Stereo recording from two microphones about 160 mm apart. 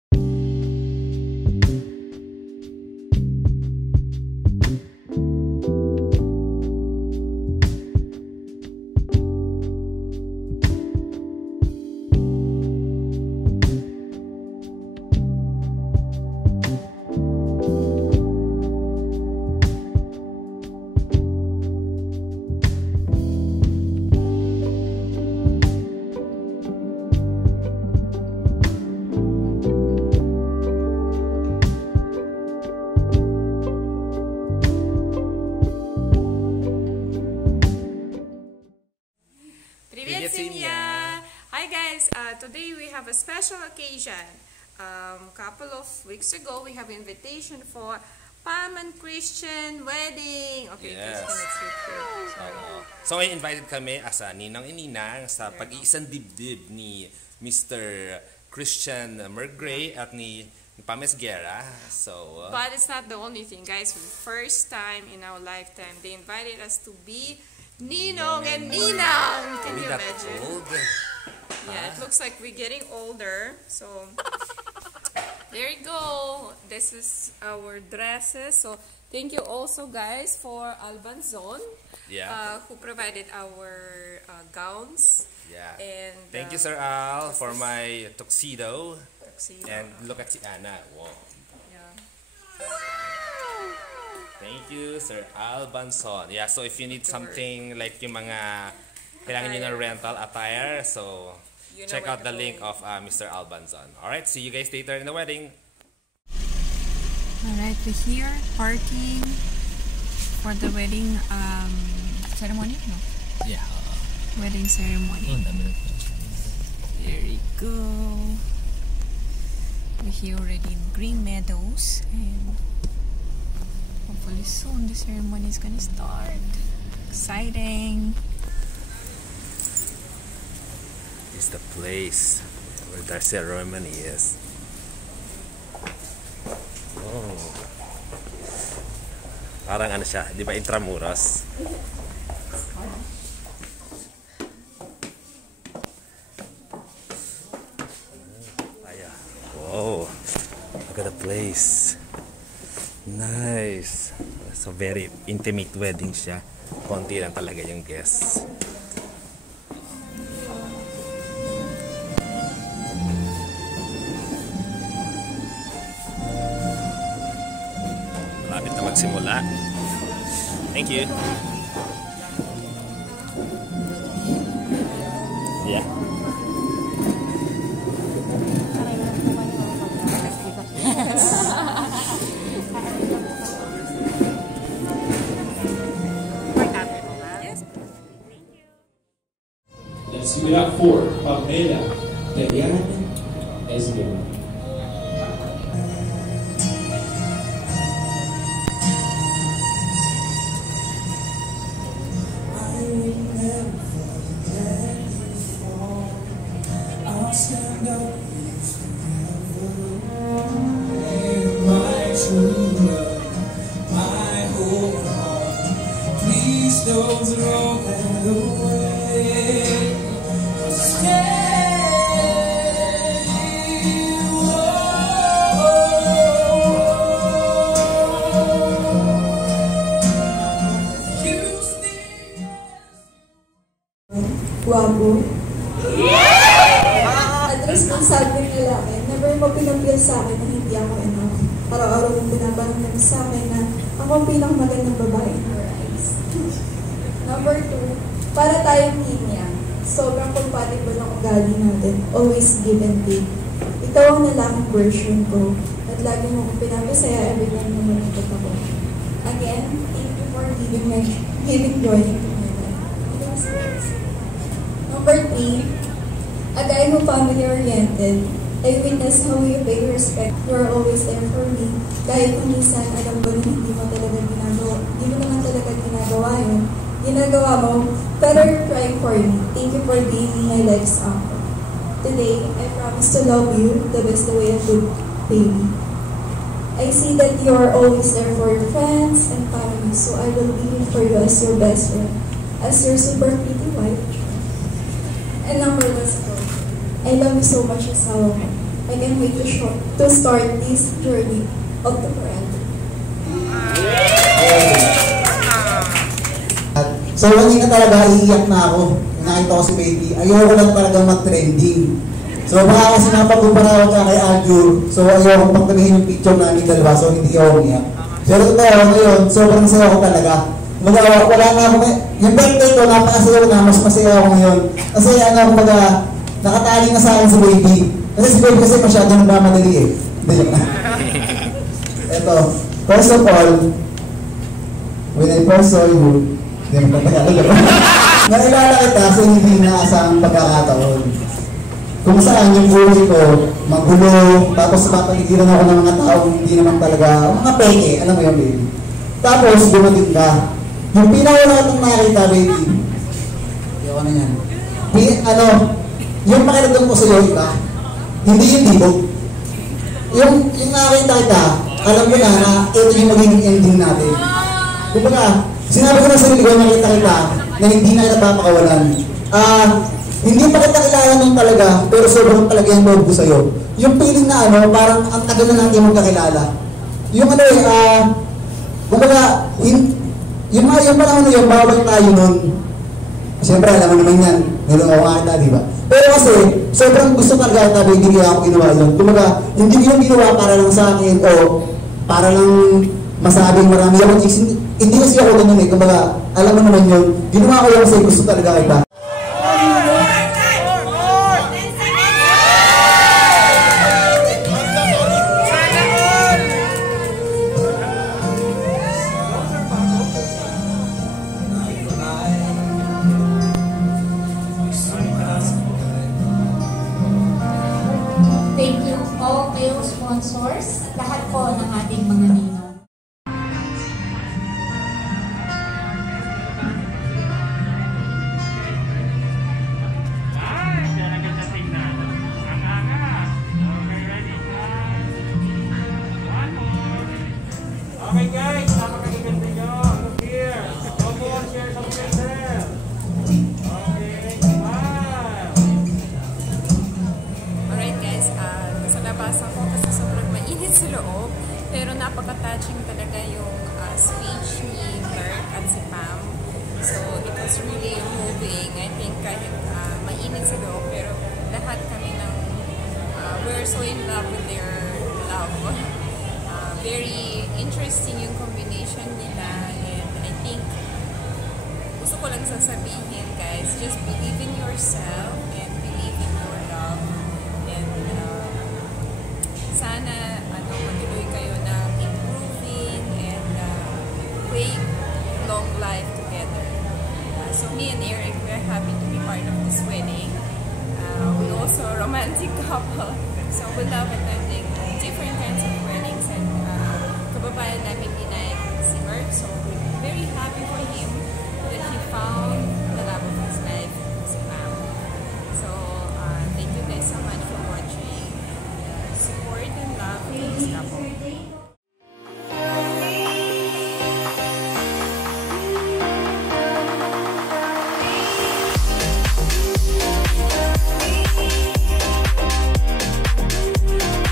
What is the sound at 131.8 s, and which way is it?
Speech, 5° left (ahead or behind).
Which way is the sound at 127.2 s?
5° right (ahead or behind).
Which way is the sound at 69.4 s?
Centre (ahead or behind).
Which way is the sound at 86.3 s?
5° right (ahead or behind).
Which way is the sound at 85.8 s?
10° left (ahead or behind).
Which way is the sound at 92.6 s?
Centre (ahead or behind).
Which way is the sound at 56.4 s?
20° right (ahead or behind).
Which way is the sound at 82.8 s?
5° left (ahead or behind).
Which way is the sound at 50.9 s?
5° right (ahead or behind).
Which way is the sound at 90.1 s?
35° right (ahead or behind).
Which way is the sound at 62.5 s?
15° left (ahead or behind).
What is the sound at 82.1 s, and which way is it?
Speech, 10° right (ahead or behind).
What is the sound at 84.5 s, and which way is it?
A woman's voice, 15° left (ahead or behind).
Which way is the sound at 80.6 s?
30° left (ahead or behind).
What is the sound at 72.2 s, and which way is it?
A woman's voice, 10° left (ahead or behind).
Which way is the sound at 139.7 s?
Centre (ahead or behind).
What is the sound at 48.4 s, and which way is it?
Speech, 10° left (ahead or behind).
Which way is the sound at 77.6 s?
20° right (ahead or behind).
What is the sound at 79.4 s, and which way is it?
A woman's voice, 15° right (ahead or behind).